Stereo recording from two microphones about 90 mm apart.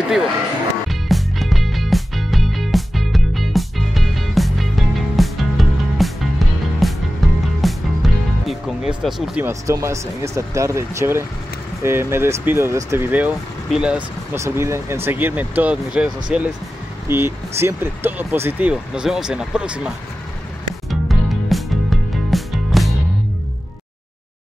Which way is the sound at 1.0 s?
Centre (ahead or behind).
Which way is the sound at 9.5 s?
35° right (ahead or behind).